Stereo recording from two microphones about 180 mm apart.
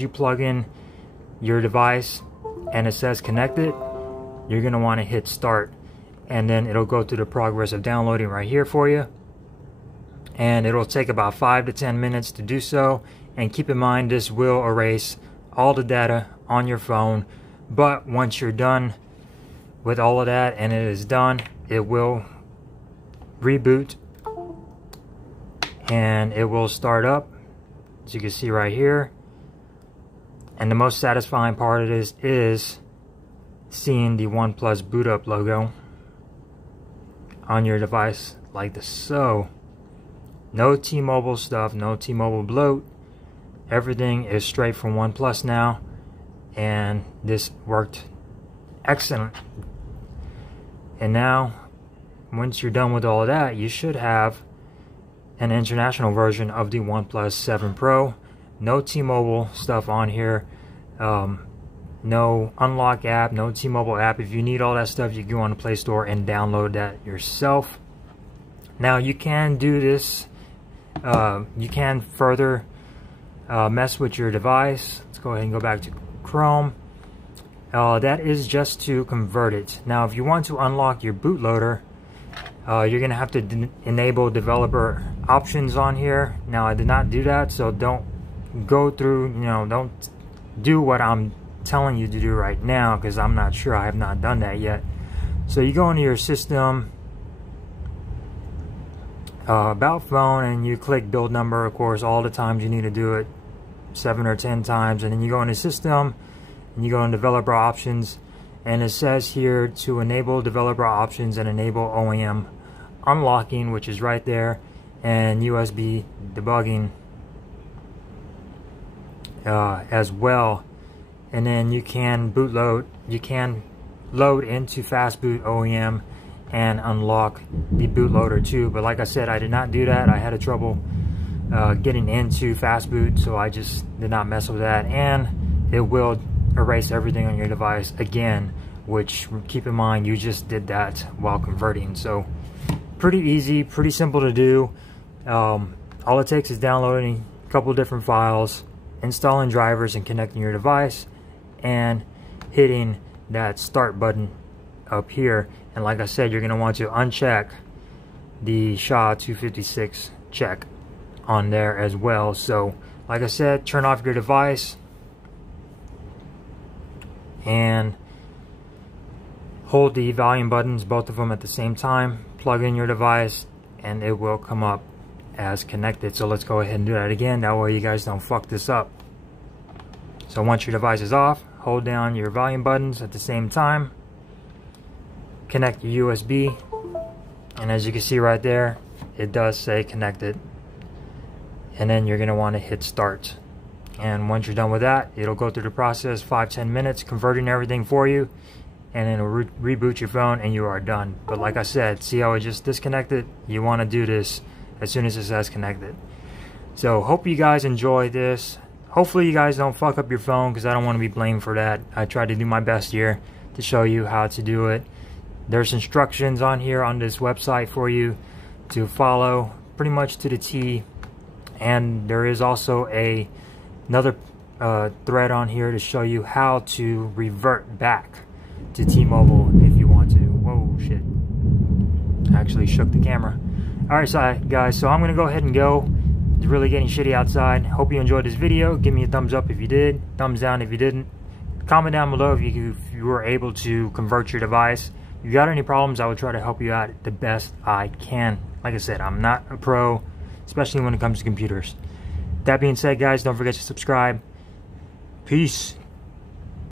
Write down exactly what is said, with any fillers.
You plug in your device and it says connected, you're going to want to hit start, and then it'll go through the progress of downloading right here for you, and it'll take about five to ten minutes to do so. And keep in mind, this will erase all the data on your phone, but once you're done with all of that and it is done, it will reboot and it will start up, as you can see right here. And the most satisfying part of this is seeing the OnePlus boot up logo on your device like this. So no T-Mobile stuff, no T-Mobile bloat. Everything is straight from OnePlus now, and this worked excellent. And now, once you're done with all of that, you should have an international version of the OnePlus seven Pro. No T-Mobile stuff on here, um, no Unlock app, no T-Mobile app. If you need all that stuff, you go on the Play Store and download that yourself. Now you can do this, uh, you can further uh, mess with your device. Let's go ahead and go back to Chrome. Uh, that is just to convert it. Now if you want to unlock your bootloader, Uh, you're gonna have to enable developer options on here. Now I did not do that, so don't go through, you know, don't do what I'm telling you to do right now, because I'm not sure, I have not done that yet. So you go into your system, uh, about phone, and you click build number, of course, all the times you need to do it, seven or ten times, and then you go into system and you go in developer options. And it says here to enable developer options and enable O E M unlocking, which is right there, and U S B debugging uh, as well. And then you can bootload, you can load into Fastboot O E M and unlock the bootloader too. But like I said, I did not do that. I had a trouble uh, getting into Fastboot, so I just did not mess with that. And it will erase everything on your device again, which, keep in mind, you just did that while converting. So pretty easy, pretty simple to do. Um, all it takes is downloading a couple different files, installing drivers and connecting your device, and hitting that start button up here. And like I said, you're going to want to uncheck the S H A two fifty-six check on there as well. So like I said, turn off your device and hold the volume buttons, both of them at the same time, plug in your device, and it will come up as connected. So let's go ahead and do that again, that way you guys don't fuck this up. So once your device is off, hold down your volume buttons at the same time, connect your U S B, and as you can see right there, it does say connected. And then you're going to want to hit start. And once you're done with that, it'll go through the process, five to ten minutes, converting everything for you, and then it'll re reboot your phone and you are done. But like I said, see how it just disconnected? You want to do this as soon as it says connected. So hope you guys enjoy this. Hopefully you guys don't fuck up your phone, because I don't want to be blamed for that. I tried to do my best here to show you how to do it. There's instructions on here on this website for you to follow pretty much to the T. And there is also a another uh, thread on here to show you how to revert back to T-Mobile if you want to. Whoa, shit. I actually shook the camera. Alright, so guys, so I'm going to go ahead and go. It's really getting shitty outside. Hope you enjoyed this video. Give me a thumbs up if you did. Thumbs down if you didn't. Comment down below if you, if you were able to convert your device. If you got any problems, I will try to help you out the best I can. Like I said, I'm not a pro, especially when it comes to computers. That being said, guys, don't forget to subscribe. Peace.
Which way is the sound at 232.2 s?
5° left (ahead or behind).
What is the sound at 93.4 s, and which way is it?
Speech, 15° left (ahead or behind).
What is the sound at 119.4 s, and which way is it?
Speech, 15° left (ahead or behind).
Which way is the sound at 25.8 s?
5° left (ahead or behind).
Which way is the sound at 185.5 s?
10° left (ahead or behind).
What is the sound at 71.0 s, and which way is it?
Speech, 10° left (ahead or behind).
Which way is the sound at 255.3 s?
Centre (ahead or behind).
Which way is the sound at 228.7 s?
15° left (ahead or behind).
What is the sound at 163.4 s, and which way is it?
Speech, centre (ahead or behind).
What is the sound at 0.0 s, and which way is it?
Speech, 5° left (ahead or behind).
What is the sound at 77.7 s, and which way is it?
Speech, 10° left (ahead or behind).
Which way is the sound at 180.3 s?
Centre (ahead or behind).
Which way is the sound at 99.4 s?
15° left (ahead or behind).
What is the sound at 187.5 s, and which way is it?
Speech, 5° left (ahead or behind).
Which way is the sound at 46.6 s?
5° left (ahead or behind).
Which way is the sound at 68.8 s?
5° left (ahead or behind).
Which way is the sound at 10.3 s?
Centre (ahead or behind).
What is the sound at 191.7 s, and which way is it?
Speech, 10° left (ahead or behind).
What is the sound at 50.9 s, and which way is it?
Speech, 10° left (ahead or behind).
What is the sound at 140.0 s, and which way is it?
Speech, 10° left (ahead or behind).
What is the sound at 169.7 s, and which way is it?
Speech, 10° left (ahead or behind).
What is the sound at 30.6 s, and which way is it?
Speech, 5° left (ahead or behind).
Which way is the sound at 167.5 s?
10° left (ahead or behind).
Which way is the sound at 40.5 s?
5° left (ahead or behind).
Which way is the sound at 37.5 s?
5° left (ahead or behind).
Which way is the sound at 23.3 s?
5° left (ahead or behind).